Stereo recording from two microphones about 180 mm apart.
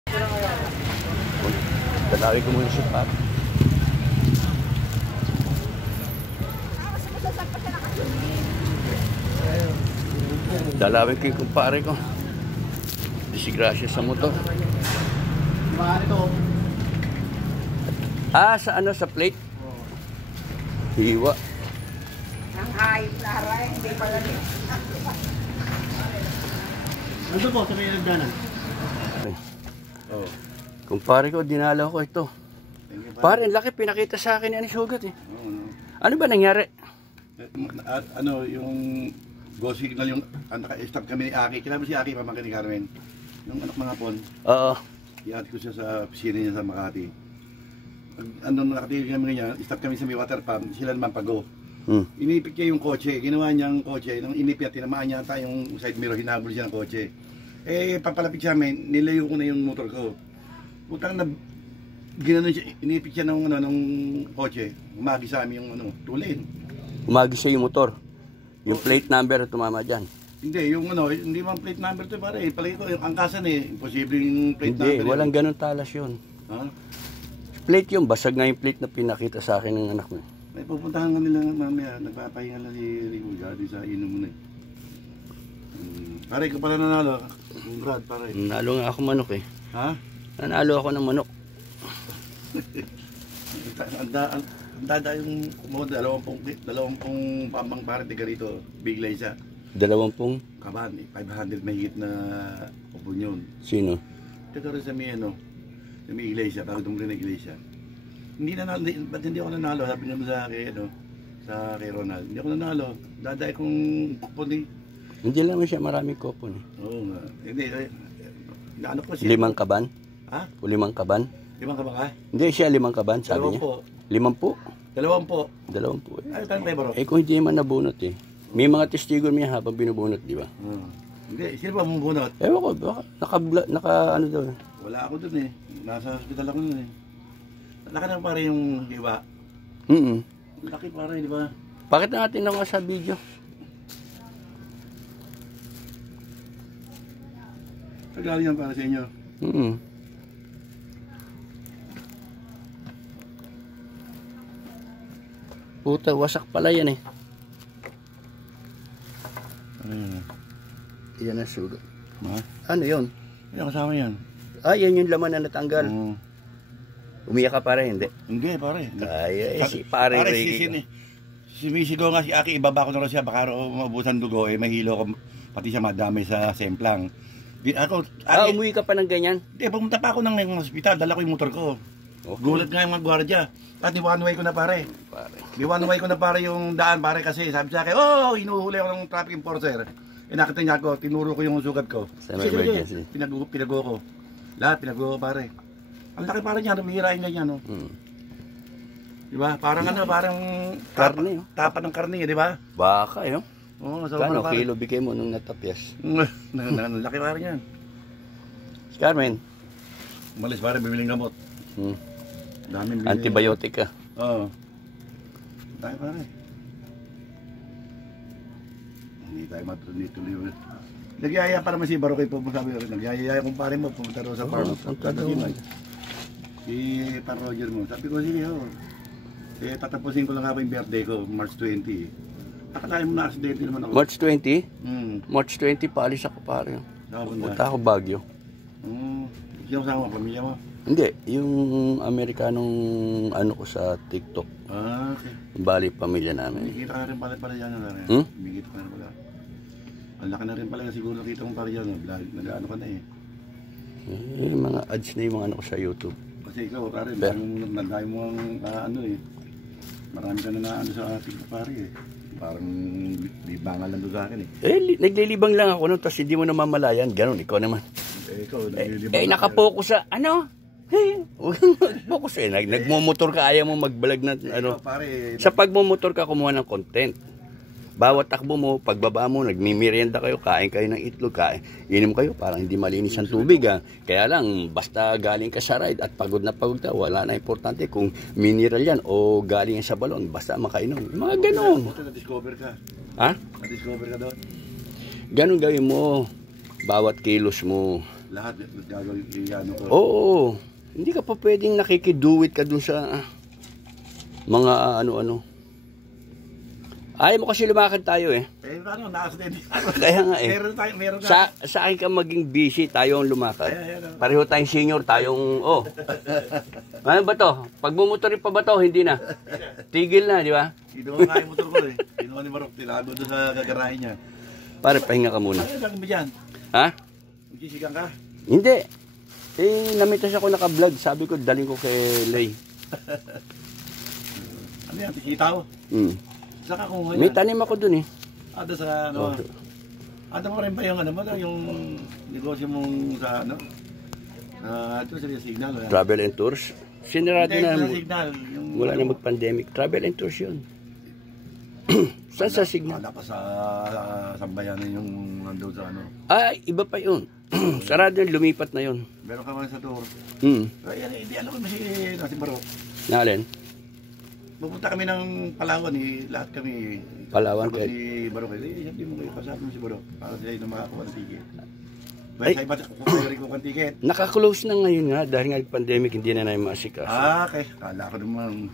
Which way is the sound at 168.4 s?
40° right (ahead or behind).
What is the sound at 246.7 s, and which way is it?
Speech, 25° right (ahead or behind).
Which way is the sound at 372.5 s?
25° right (ahead or behind).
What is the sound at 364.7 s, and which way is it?
A man's voice, 25° right (ahead or behind).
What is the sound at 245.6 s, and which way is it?
Speech, 15° right (ahead or behind).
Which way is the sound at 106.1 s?
20° right (ahead or behind).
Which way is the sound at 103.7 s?
30° right (ahead or behind).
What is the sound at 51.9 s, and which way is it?
A man's voice, 20° right (ahead or behind).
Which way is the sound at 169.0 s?
15° right (ahead or behind).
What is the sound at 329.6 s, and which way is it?
Speech, 25° right (ahead or behind).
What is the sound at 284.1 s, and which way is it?
Speech, 20° right (ahead or behind).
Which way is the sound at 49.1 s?
25° right (ahead or behind).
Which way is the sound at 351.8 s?
25° right (ahead or behind).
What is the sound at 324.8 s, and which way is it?
Speech, 15° right (ahead or behind).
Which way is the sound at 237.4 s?
30° right (ahead or behind).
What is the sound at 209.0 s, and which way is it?
Speech, 25° right (ahead or behind).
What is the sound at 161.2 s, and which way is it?
Speech, 15° right (ahead or behind).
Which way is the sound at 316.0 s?
25° right (ahead or behind).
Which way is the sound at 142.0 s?
35° right (ahead or behind).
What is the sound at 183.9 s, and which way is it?
A man's voice, 25° right (ahead or behind).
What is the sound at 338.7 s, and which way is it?
A man's voice, 30° right (ahead or behind).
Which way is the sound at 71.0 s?
25° right (ahead or behind).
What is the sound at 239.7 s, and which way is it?
Speech, 30° right (ahead or behind).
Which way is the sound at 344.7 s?
25° right (ahead or behind).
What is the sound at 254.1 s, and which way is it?
Speech, 25° right (ahead or behind).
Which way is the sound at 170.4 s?
45° right (ahead or behind).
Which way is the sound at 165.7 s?
20° right (ahead or behind).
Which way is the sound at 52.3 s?
30° right (ahead or behind).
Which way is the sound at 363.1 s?
35° right (ahead or behind).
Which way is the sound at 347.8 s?
25° right (ahead or behind).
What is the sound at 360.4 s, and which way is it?
Speech, 30° right (ahead or behind).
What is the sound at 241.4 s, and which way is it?
Speech, 25° right (ahead or behind).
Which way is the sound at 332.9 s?
25° right (ahead or behind).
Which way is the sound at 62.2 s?
25° right (ahead or behind).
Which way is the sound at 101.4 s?
25° right (ahead or behind).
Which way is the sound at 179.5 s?
45° right (ahead or behind).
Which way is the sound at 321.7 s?
10° right (ahead or behind).